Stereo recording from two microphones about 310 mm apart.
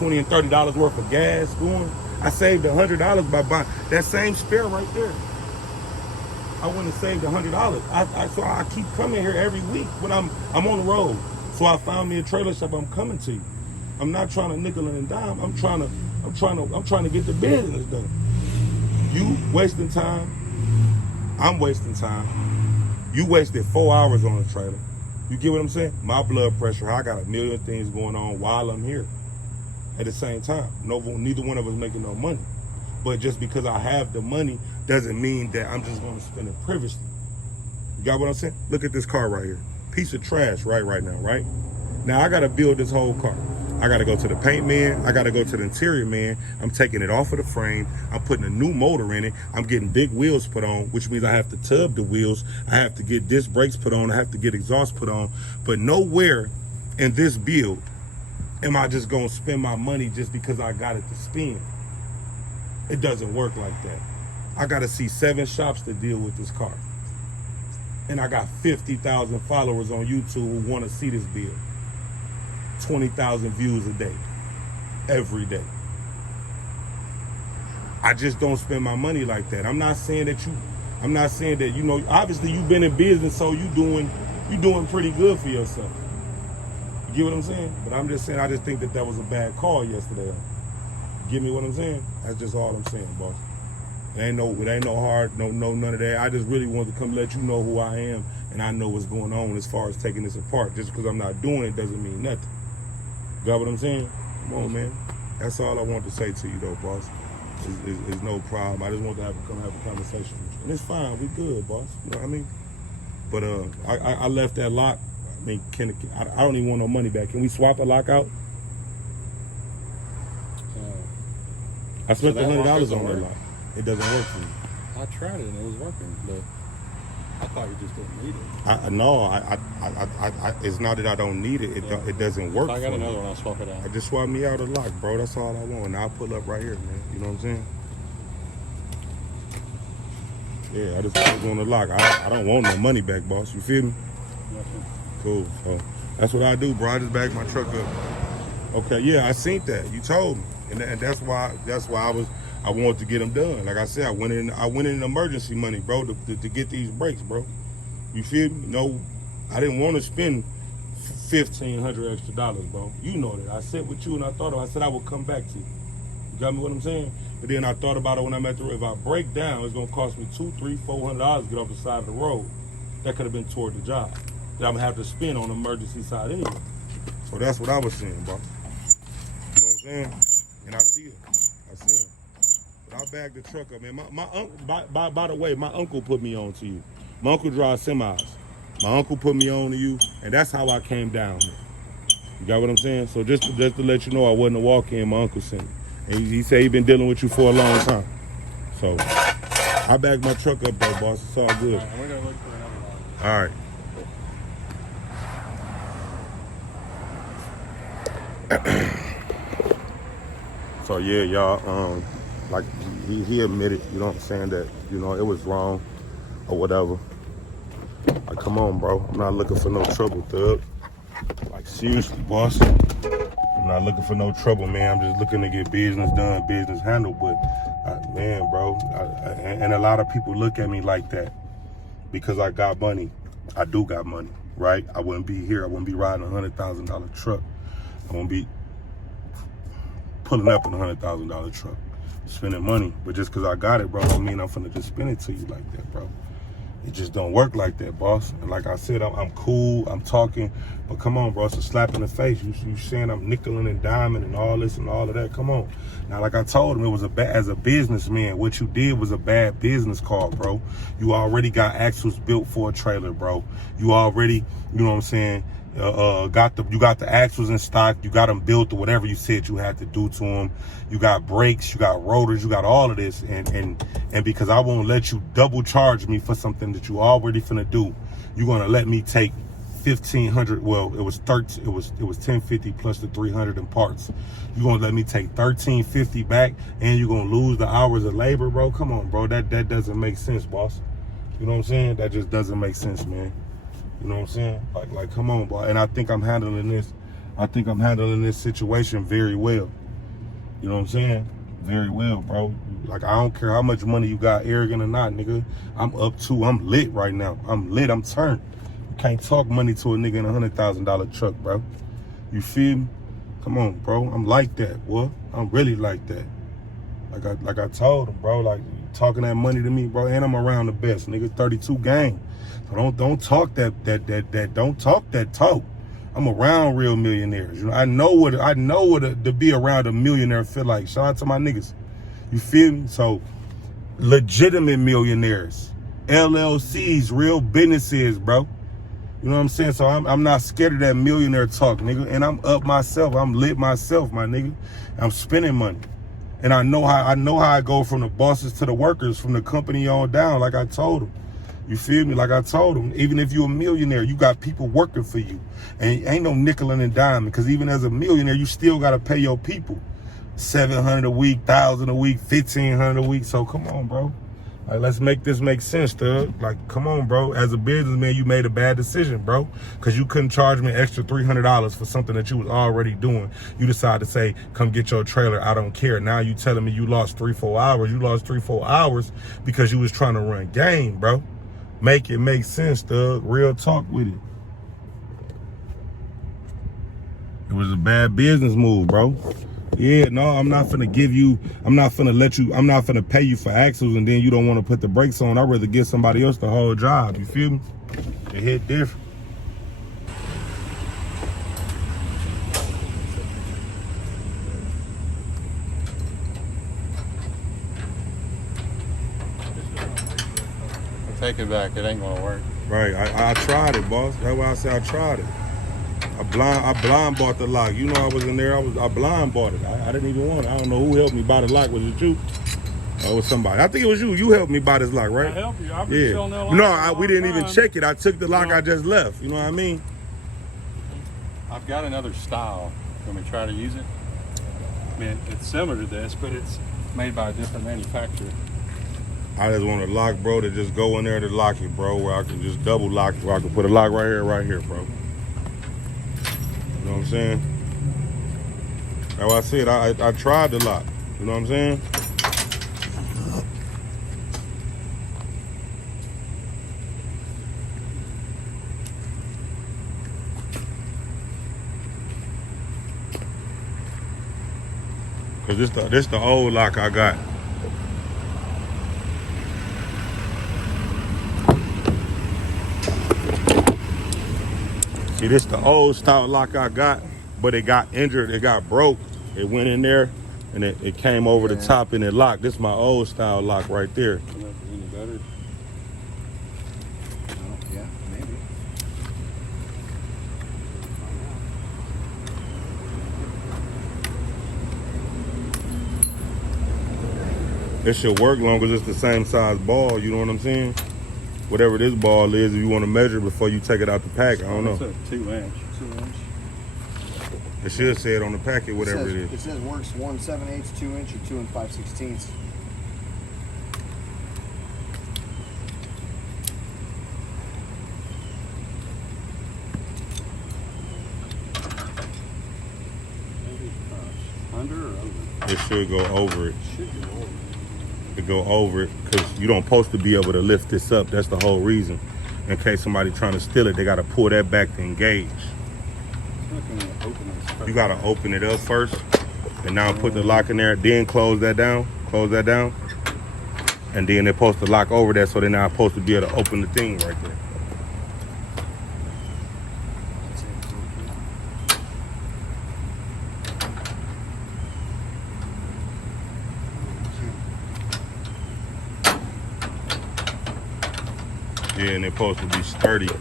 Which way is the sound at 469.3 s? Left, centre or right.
Centre.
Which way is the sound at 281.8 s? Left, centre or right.
Centre.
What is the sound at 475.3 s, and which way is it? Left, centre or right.
Speech, right.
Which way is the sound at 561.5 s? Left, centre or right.
Centre.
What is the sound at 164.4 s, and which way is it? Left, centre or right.
A man's voice, centre.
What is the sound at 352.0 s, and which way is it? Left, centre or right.
Speech, centre.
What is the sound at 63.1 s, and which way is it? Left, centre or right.
Speech, right.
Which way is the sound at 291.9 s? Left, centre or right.
Centre.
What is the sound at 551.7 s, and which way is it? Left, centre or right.
Tick-tock, centre.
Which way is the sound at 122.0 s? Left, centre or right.
Right.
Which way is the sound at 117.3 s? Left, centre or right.
Right.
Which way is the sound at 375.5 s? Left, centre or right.
Centre.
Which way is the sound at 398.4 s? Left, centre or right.
Centre.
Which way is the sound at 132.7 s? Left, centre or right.
Right.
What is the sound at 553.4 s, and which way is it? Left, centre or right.
Vehicle, centre.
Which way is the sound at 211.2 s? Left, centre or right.
Centre.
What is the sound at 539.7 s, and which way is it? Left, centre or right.
Speech, centre.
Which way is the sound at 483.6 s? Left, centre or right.
Centre.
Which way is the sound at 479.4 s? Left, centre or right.
Right.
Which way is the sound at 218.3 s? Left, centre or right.
Centre.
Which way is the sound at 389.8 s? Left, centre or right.
Centre.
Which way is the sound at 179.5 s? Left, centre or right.
Centre.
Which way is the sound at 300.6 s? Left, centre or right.
Centre.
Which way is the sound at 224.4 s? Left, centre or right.
Centre.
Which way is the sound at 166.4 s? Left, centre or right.
Centre.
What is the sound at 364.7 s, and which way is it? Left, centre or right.
Speech, centre.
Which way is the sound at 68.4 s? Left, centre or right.
Right.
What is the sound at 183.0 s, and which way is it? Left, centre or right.
Speech, centre.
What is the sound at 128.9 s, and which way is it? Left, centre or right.
Speech, right.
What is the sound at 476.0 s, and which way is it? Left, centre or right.
Speech, centre.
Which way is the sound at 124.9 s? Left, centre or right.
Right.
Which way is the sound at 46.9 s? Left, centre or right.
Centre.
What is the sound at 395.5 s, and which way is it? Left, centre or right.
Speech, centre.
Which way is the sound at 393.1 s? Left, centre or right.
Centre.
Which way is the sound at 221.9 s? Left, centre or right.
Centre.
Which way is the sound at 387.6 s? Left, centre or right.
Centre.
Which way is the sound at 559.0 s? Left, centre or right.
Centre.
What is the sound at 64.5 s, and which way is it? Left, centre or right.
Speech, centre.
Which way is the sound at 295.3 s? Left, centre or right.
Centre.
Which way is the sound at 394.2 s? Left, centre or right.
Left.